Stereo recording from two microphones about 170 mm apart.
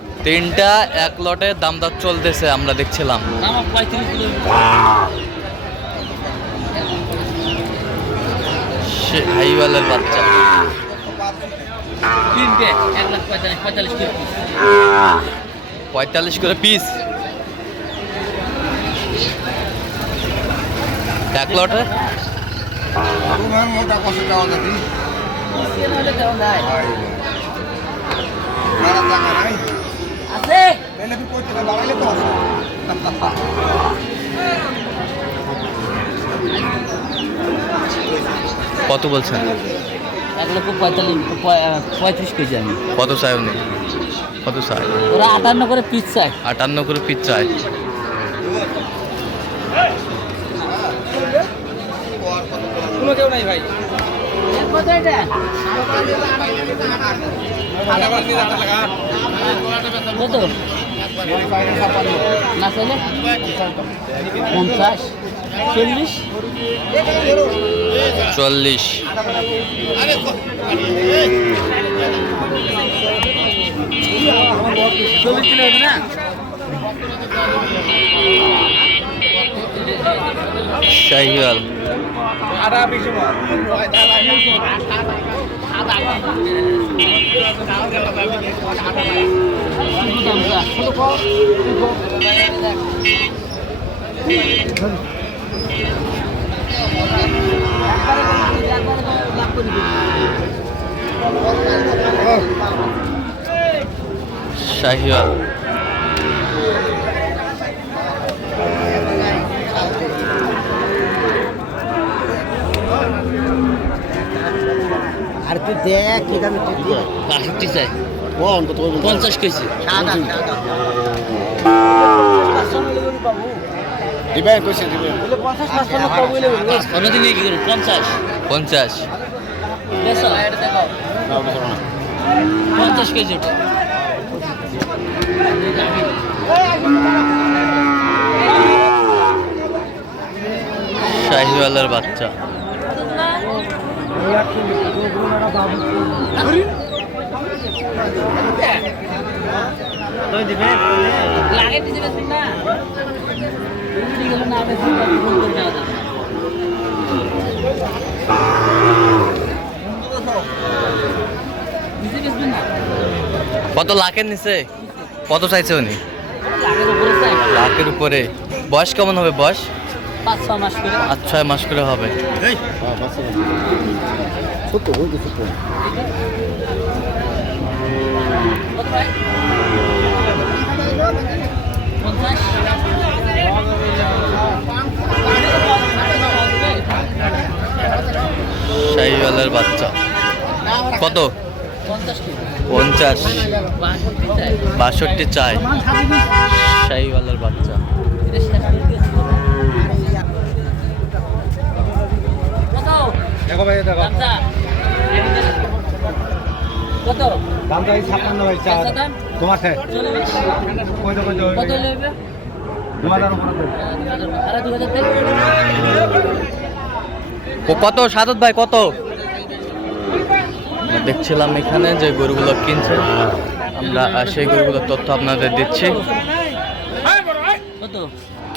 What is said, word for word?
তিনটা এক লটে দাম দর চলতেছে, আমরা দেখছিলাম। হাইওয়ালের বাচ্চা পঁয়তাল্লিশ করে পিস, এক লটে কত বলছেন? এক লক্ষ পঁয়তাল্লিশ পঁয়ত্রিশ কেজি। আমি কত চাই? উনি কত চাই? ওরা আটান্ন করে পিস চাই। আটান্ন করে পিস চাই। কোনো কেউ নাই ভাই। কত না চলে? পঞ্চাশ চল্লিশ চল্লিশ না। শাহিওয়াল শাহিওয়াল আর তুই দেখ কি দাম বাষট্টি চাই। পঞ্চাশ কেজি পঞ্চাশ পঞ্চাশ পঞ্চাশ কেজি শাহিওয়ালের বাচ্চা। কত লাখের নিচে? কত চাইছে উনি? লাখের উপরে। বয়স কেমন হবে? বয়স পাঁচ ছয় মাস করে। পাঁচ ছয় মাস করে হবে। শাহিওয়ালের বাচ্চা কত? পঞ্চাশ বাষট্টি চাই। শাহিওয়ালের বাচ্চা কত? সাদত ভাই কত? দেখছিলাম এখানে যে গরুগুলো কিনছে, আমরা সেই গরুগুলোর তথ্য আপনাদের দিচ্ছি।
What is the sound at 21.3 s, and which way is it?
Speech, 5° left (ahead or behind).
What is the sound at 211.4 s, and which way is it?
Speech, 70° left (ahead or behind).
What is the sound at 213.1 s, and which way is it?
A man's voice, 90° left.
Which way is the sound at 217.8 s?
5° left (ahead or behind).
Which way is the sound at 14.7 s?
25° right (ahead or behind).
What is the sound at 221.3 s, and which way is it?
A man's voice, 15° right (ahead or behind).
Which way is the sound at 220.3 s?
45° right (ahead or behind).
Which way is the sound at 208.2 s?
85° left.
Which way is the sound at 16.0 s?
5° left (ahead or behind).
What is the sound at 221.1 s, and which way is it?
A man's voice, 5° right (ahead or behind).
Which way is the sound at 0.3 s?
Centre (ahead or behind).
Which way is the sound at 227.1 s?
35° right (ahead or behind).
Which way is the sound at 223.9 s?
5° left (ahead or behind).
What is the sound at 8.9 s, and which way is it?
Speech, centre (ahead or behind).